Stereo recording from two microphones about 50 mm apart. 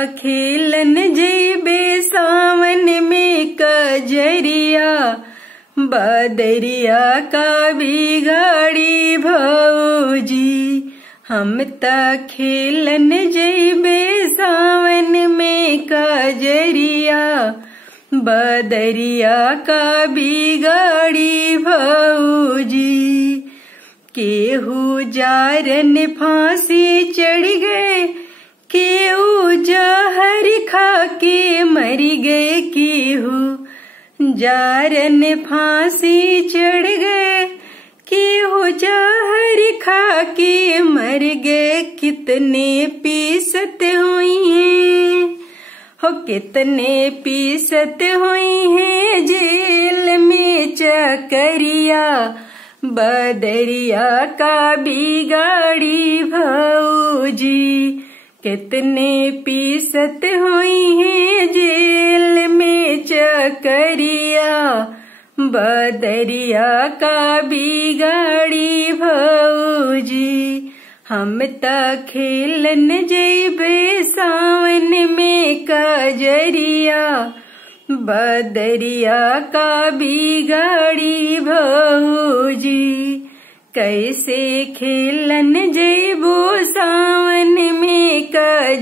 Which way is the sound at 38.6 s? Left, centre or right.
Left.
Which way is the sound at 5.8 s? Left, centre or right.
Left.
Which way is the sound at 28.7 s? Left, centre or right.
Left.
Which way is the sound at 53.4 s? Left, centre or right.
Left.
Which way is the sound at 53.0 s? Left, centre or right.
Centre.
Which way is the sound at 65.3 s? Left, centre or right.
Left.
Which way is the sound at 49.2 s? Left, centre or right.
Left.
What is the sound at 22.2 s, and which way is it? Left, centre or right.
Mantra, left.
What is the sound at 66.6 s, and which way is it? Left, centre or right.
Music, left.